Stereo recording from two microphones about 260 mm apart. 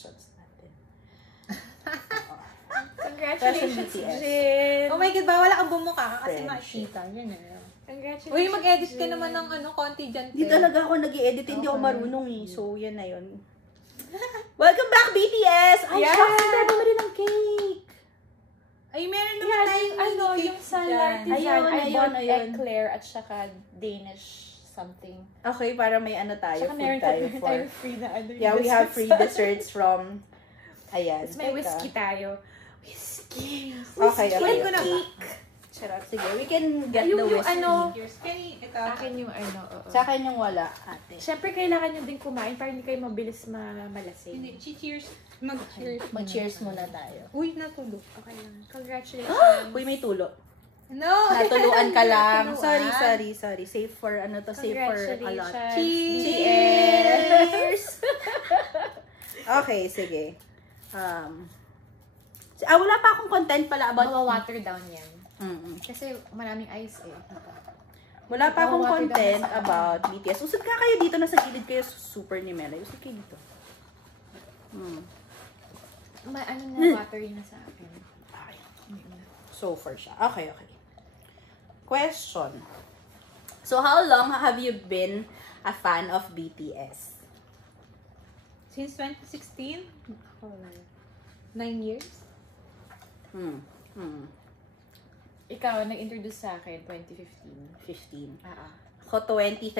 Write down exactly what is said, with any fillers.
natin. Congratulations, Jin! Oh my God, bawala kang bumuka kasi makikita. Yan eh. Congratulations. Uy, mag-edit ka naman ng ano, konti dyan. Hindi talaga ako nag-i-edit. Hindi ako marunong eh. So, yan na yun. Welcome back, B T S! Ay, yes! Shucks, hindi ako rin ng cake. Ay, meron naman yeah, tayong ano, yung sa Lartisan. Ayun, I bought eclair at saka Danish something. Okay, para may ano tayo, saka food tayo for. Tayo free na other yeah, we have free desserts from, ayan. It's may whiskey tayo. Whiskey. Okay, okay. Ko na cake. Charot. Sige, we can get yung, the whiskey. Ano, ito. Akin yung ano, oo. Sa akin yung wala, ate. Siyempre, kailangan nyo din kumain para hindi kayo mabilis ma malasing. Hindi, cheers. Mag-cheers. Mag-cheers muna tayo. Uy, natulo. Okay lang. Congratulations. Uy, may tulo. No! Natuluan ka lang. Sorry, sorry, sorry. Safe for, ano to, safe for a lot. Cheers! Cheers! Okay, sige. Um, ah, wala pa akong content pala about... Mawa-water down yan. Mm-hmm. Kasi maraming ice eh. Wala pa akong content about B T S. Usad ka kayo dito, nasa gilid kayo, super ni Mela. Usad kayo dito. Hmm. Ma ano na, watery na sa akin. Okay. So far siya. Okay, okay. Question. So, how long have you been a fan of B T S? Since twenty sixteen? Oh, nine years? Hmm. Hmm. Ikaw, nag-introduce sa akin twenty fifteen. fifteen. Ah, ah. Ako twenty thirteen.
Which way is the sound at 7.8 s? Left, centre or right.
Centre.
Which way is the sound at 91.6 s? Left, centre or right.
Centre.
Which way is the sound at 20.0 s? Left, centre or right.
Centre.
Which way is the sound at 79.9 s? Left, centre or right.
Centre.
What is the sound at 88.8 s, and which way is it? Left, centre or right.
A woman's voice, centre.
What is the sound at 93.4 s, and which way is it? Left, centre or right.
Speech, centre.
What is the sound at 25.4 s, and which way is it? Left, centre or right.
A woman's voice, centre.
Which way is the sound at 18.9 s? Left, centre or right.
Centre.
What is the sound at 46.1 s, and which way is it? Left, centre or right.
A woman's voice, centre.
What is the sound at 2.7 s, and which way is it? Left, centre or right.
A woman's voice, centre.